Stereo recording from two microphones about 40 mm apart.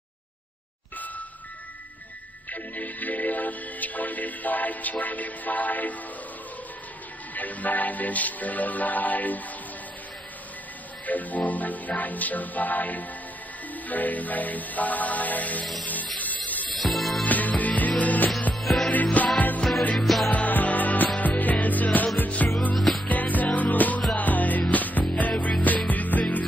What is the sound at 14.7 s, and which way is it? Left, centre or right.
Music, left.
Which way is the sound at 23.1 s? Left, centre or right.
Left.